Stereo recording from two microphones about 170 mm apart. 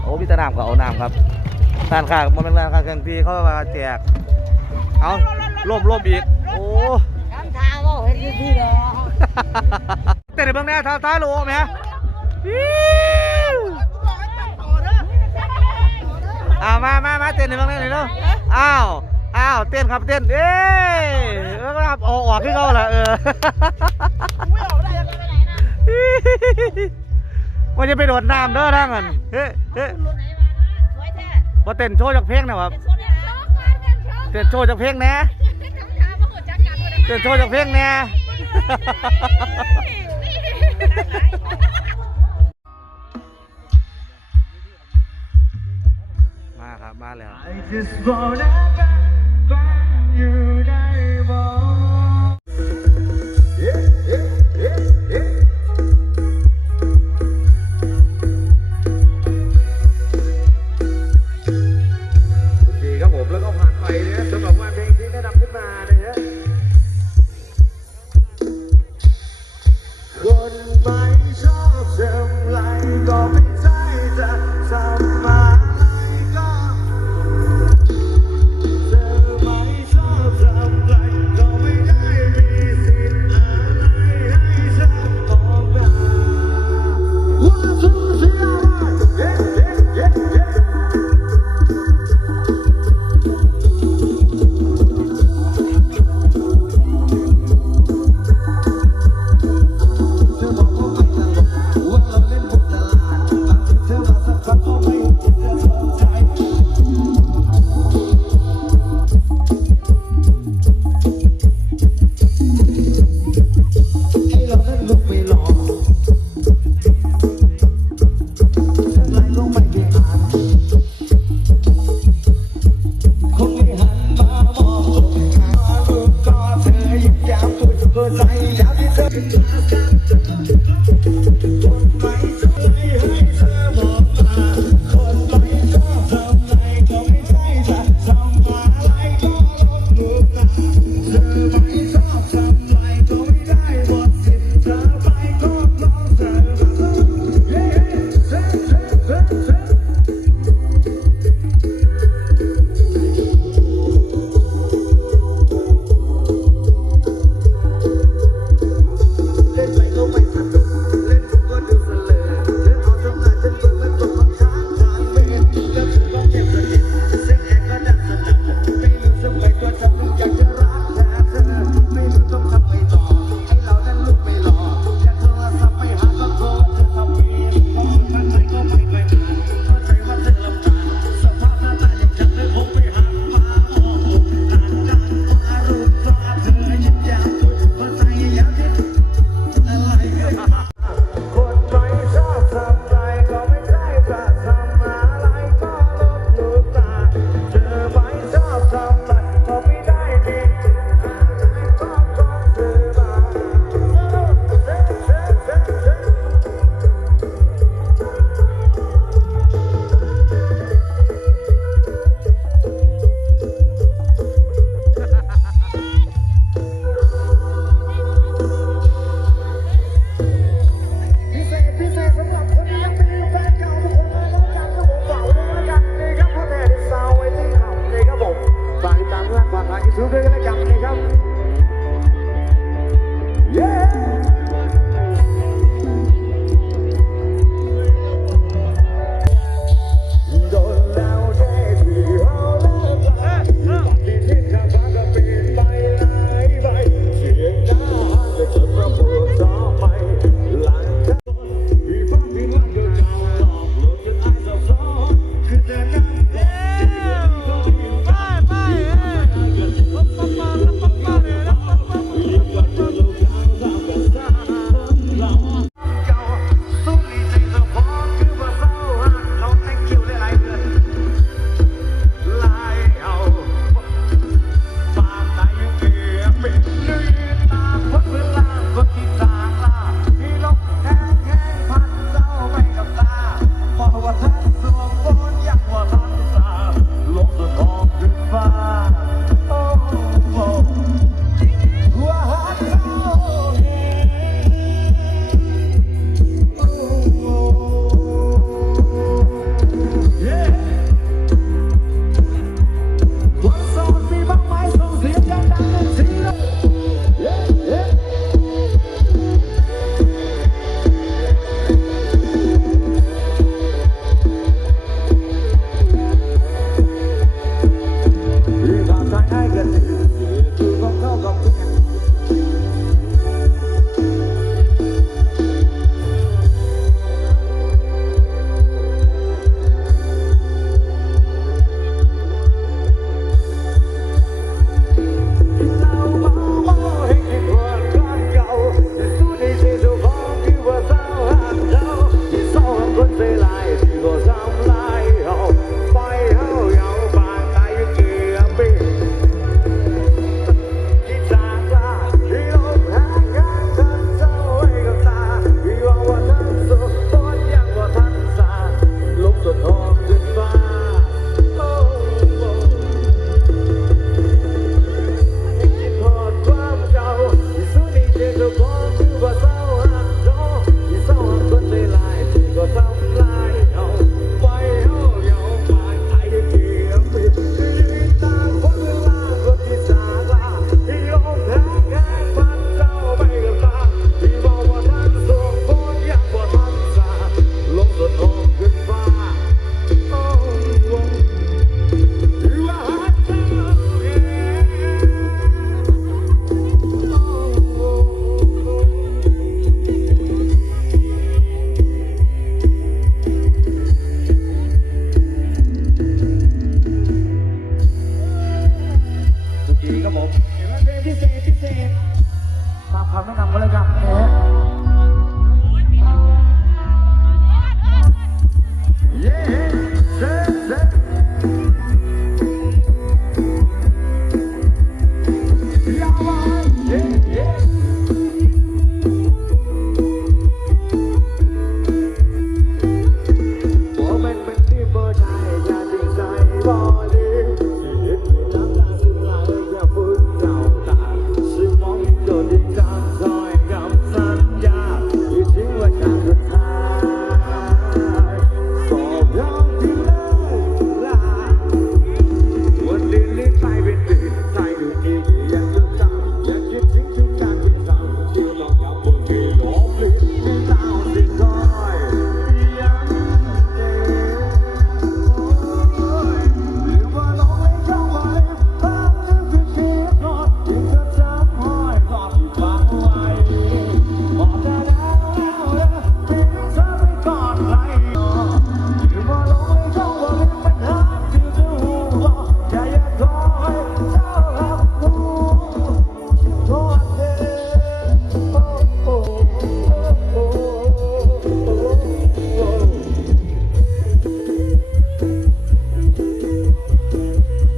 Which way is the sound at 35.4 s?
50° right (ahead or behind).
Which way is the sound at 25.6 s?
10° left (ahead or behind).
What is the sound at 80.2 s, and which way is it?
Music, 45° right (ahead or behind).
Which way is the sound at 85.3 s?
35° right (ahead or behind).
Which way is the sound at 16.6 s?
Centre (ahead or behind).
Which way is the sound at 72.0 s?
20° right (ahead or behind).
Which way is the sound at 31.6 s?
10° right (ahead or behind).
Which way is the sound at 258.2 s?
Centre (ahead or behind).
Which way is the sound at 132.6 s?
40° right (ahead or behind).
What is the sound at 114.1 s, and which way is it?
Music, 30° right (ahead or behind).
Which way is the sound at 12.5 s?
10° right (ahead or behind).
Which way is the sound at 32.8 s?
25° left (ahead or behind).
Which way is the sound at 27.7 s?
5° right (ahead or behind).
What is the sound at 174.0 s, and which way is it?
Music, 20° right (ahead or behind).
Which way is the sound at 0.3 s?
5° left (ahead or behind).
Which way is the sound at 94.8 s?
25° right (ahead or behind).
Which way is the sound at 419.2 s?
Centre (ahead or behind).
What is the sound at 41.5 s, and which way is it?
Snicker, 75° right (ahead or behind).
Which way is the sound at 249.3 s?
15° left (ahead or behind).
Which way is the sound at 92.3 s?
25° right (ahead or behind).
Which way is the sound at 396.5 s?
25° right (ahead or behind).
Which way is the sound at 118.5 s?
10° right (ahead or behind).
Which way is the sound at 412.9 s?
20° right (ahead or behind).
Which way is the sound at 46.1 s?
10° right (ahead or behind).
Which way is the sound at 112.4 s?
65° right (ahead or behind).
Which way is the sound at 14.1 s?
10° left (ahead or behind).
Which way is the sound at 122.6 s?
35° right (ahead or behind).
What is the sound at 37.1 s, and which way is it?
Speech, centre (ahead or behind).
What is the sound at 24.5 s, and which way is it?
Music, 10° right (ahead or behind).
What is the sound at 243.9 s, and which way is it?
Music, 60° left (ahead or behind).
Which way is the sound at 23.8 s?
10° left (ahead or behind).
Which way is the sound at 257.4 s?
40° left (ahead or behind).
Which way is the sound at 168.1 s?
50° right (ahead or behind).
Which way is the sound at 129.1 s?
65° right (ahead or behind).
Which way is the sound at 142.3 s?
65° right (ahead or behind).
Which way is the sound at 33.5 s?
15° left (ahead or behind).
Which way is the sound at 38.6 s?
Centre (ahead or behind).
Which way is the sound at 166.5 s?
85° right.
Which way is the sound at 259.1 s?
30° left (ahead or behind).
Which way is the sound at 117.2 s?
20° right (ahead or behind).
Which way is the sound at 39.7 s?
75° right (ahead or behind).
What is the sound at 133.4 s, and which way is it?
Music, 25° right (ahead or behind).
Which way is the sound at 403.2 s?
50° right (ahead or behind).